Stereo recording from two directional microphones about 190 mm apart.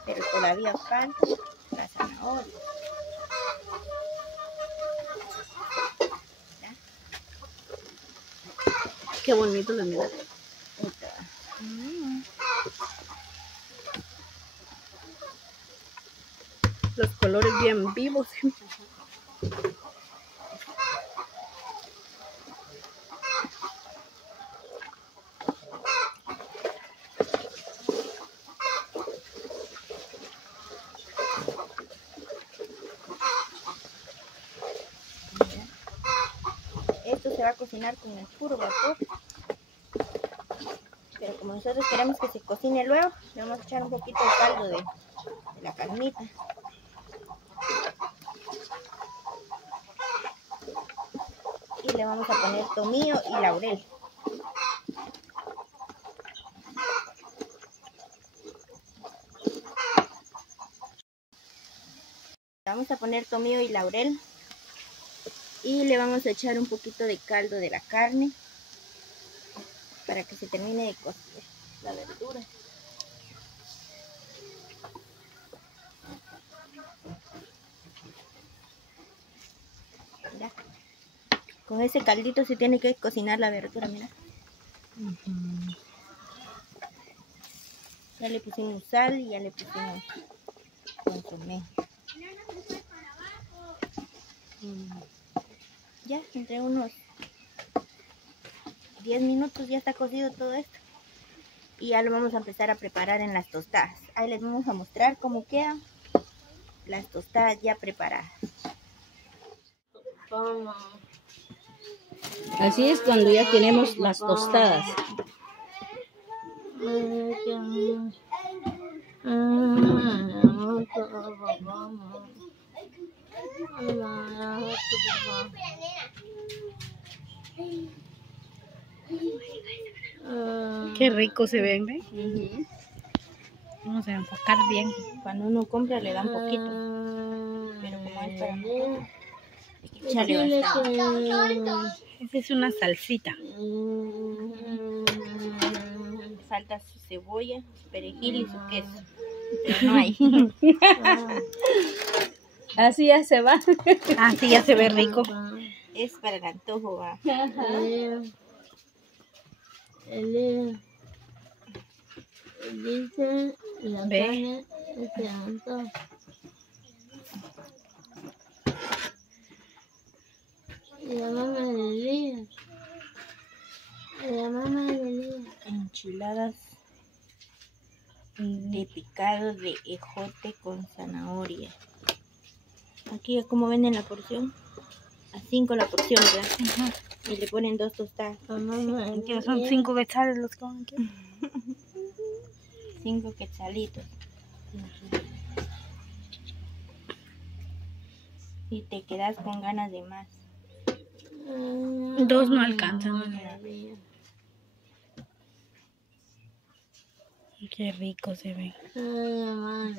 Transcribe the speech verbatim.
pero todavía falta la zanahoria. ¿Ya? Qué bonito lo mira. Mm. Los colores bien vivos. Esto se va a cocinar con el puro vapor, pero como nosotros queremos que se cocine luego, le vamos a echar un poquito de caldo de, de la carnita. Y le vamos a poner tomillo y laurel. Vamos a poner tomillo y laurel. Y le vamos a echar un poquito de caldo de la carne para que se termine de cocer la verdura. Mira, con ese caldito se tiene que cocinar la verdura, mira. Uh-huh. Ya le pusimos sal y ya le pusimos consomé. Uh-huh. Ya, entre unos diez minutos ya está cocido todo esto. Y ya lo vamos a empezar a preparar en las tostadas. Ahí les vamos a mostrar cómo quedan las tostadas ya preparadas. Así es cuando ya tenemos las tostadas. Qué rico se ven, ¿eh? Uh-huh. Vamos a enfocar bien. Cuando uno compra le dan poquito, pero como es para mí, echarle bastante. Esa es una salsita. Falta su cebolla, perejil y su queso, pero no hay. Así ya se va. Así ya se ve rico. Es para el antojo, va. Dice la carne este antojo. La mamá de Lía. La mamá de Lía. Enchiladas de picado de ejote con zanahoria. Aquí como venden la porción, a cinco la porción, ¿verdad? Uh-huh. Y le ponen dos tostadas. Aquí son cinco quetzales los que comen aquí. Cinco quetzalitos. Uh-huh. Y te quedas con ganas de más. Dos no alcanzan. Qué rico se ve.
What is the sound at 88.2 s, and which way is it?
Speech, 75° left (ahead or behind).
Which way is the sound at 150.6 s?
45° right (ahead or behind).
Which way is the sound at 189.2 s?
5° left (ahead or behind).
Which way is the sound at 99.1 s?
75° left (ahead or behind).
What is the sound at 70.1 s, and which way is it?
Speech, 65° left (ahead or behind).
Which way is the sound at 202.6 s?
5° right (ahead or behind).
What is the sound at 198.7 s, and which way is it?
Speech, centre (ahead or behind).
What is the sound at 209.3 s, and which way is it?
Speech, 40° right (ahead or behind).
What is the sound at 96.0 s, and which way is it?
Speech, 70° left (ahead or behind).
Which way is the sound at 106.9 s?
65° left (ahead or behind).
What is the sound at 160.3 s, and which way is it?
A woman's voice, 35° right (ahead or behind).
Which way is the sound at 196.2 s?
25° left (ahead or behind).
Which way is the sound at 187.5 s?
15° left (ahead or behind).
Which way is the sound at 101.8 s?
80° left.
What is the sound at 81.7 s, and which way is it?
Speech, 75° left (ahead or behind).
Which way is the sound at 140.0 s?
5° right (ahead or behind).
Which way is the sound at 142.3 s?
Centre (ahead or behind).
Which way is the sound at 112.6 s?
45° right (ahead or behind).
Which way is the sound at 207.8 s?
5° left (ahead or behind).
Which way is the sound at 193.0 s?
15° right (ahead or behind).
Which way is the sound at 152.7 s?
40° right (ahead or behind).